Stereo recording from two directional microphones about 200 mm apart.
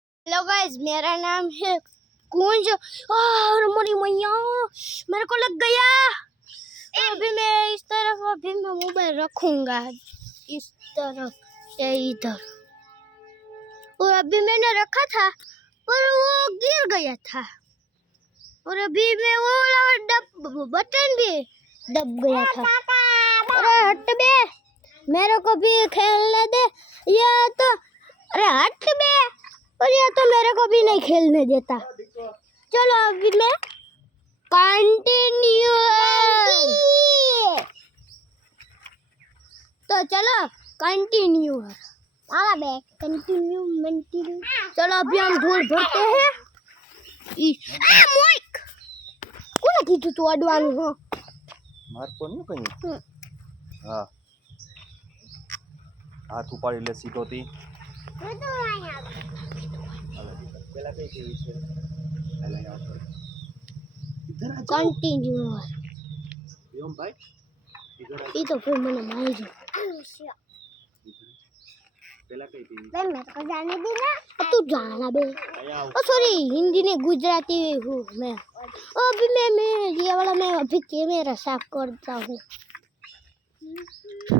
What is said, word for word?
Hello guys, मेरा नाम है कुंज और मोरी मैया मेरे को लग गया। अभी मैं इस तरफ अभी मैं मोबाइल रखूंगा इस तरफ से इधर, और अभी मैंने रखा था पर वो गिर गया था, और अभी मैं वो बटन भी दब गया था। अरे हट बे, मेरे को भी खेलने दे। ये तो अरे हट बे, और ये तो मेरे को भी नहीं खेलने देता। चलो अभी मैं कंटिन्यू। तो चलो कंटिन्यू आला बे कंटिन्यू कंटिन्यू। चलो अभी हम ढोल भरते हैं। आ मोइक कोने कीधुं तू अडवाणुं हो मार कोने कहीं। हां हाथ उपाड़ी ले सीधो थी। मैं तो आया પેલા કઈ કેવી છે પહેલા આવો इधर आ कंटिन्यू योम भाई इधर ये तो फिर मैंने मार दिया। પહેલા કઈ કેવી मैं मेरे को जाने दे ना। तू जाना बे। ओ सॉरी हिंदी नहीं गुजराती हूँ मैं। अभी मैं मैं ये वाला मैं अभी कैमरा साफ करता हूँ।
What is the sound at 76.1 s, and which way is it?
Speech, 25° left (ahead or behind).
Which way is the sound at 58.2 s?
5° left (ahead or behind).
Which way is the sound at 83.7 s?
45° left (ahead or behind).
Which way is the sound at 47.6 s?
45° left (ahead or behind).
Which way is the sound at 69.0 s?
10° left (ahead or behind).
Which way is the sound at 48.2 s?
40° left (ahead or behind).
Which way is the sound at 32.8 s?
30° left (ahead or behind).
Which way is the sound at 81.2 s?
20° right (ahead or behind).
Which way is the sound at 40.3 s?
5° left (ahead or behind).